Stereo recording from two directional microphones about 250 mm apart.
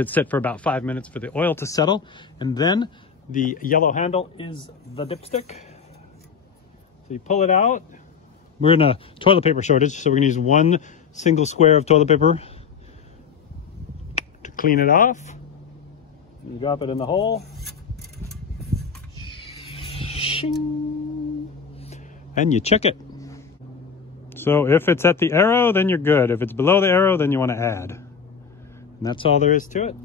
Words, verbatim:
It's set for about five minutes for the oil to settle, and then the yellow handle is the dipstick. So you pull it out. We're in a toilet paper shortage, so we're gonna use one single square of toilet paper to clean it off. You drop it in the hole. Shing. And you check it. So if it's at the arrow, then you're good. If it's below the arrow, then you want to add. And that's all there is to it.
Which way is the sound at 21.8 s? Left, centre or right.
Left.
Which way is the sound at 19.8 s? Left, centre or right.
Left.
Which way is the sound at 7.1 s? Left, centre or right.
Left.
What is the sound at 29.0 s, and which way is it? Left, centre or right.
Speech, centre.